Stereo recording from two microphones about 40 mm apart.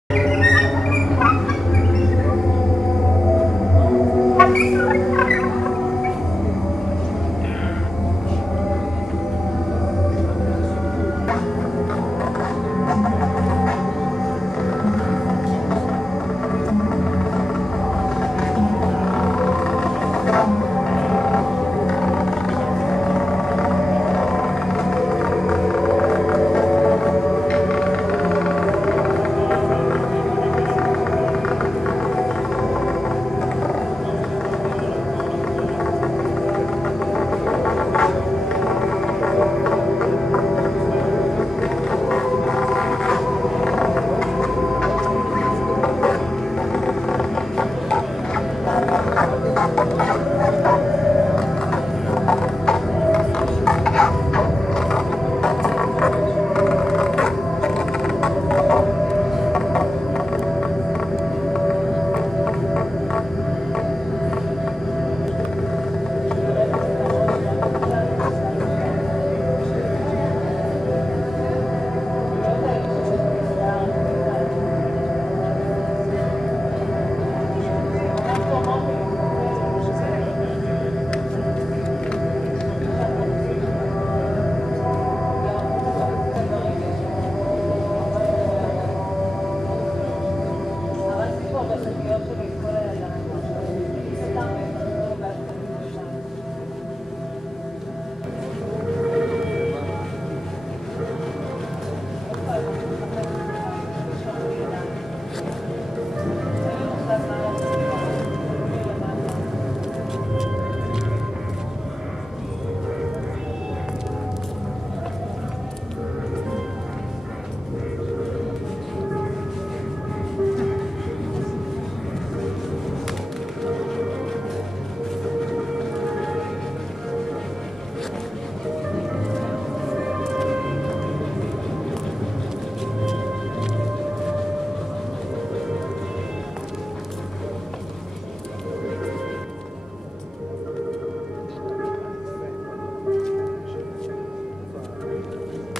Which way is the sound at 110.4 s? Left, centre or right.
Centre.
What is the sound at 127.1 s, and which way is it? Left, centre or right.
Music, centre.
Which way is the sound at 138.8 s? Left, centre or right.
Centre.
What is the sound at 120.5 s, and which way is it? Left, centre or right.
Music, centre.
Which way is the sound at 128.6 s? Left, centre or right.
Centre.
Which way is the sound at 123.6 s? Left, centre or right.
Centre.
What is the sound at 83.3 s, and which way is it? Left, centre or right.
Music, centre.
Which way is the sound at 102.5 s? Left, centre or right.
Centre.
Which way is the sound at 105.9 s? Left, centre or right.
Centre.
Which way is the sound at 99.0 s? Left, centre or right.
Centre.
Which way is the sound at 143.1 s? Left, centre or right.
Right.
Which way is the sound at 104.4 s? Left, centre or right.
Centre.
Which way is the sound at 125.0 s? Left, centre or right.
Centre.